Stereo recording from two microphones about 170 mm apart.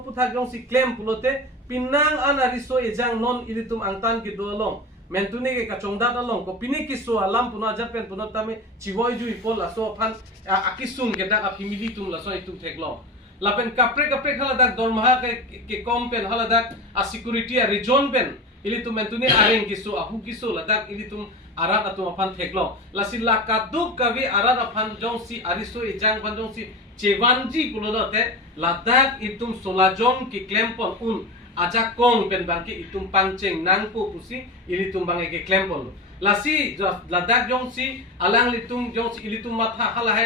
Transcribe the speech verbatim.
puthak yong si claim pulote pinang ana riso ejang non iritum angtan ki dolong mentune ke kachongdat along ko piniki so alam puno ajapen puno tame chiwoi ju ipol aso phan akisum ke dak apimili tum laso itu theklo lapen kapre kapre khala dak dormaha ke ke kompen hala dak a security a region pen ilitum mentune areng kiso ahu kiso ladak ilitum arat atum aphan theklo lasi lakaduk kavi arat aphan jong si ariso ejang phan jong si chewanji pulodote ladak itum solajong ki claim pon un aja kong pen bangki itum pangcheng nangpo pusi ilitum bange ke claim pon lasi ladak jong si alang litum jong si ilitum matha hala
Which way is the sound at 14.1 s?
40° right (ahead or behind).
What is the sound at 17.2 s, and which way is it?
Speech, 40° right (ahead or behind).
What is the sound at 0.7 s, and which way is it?
A man's voice, 15° right (ahead or behind).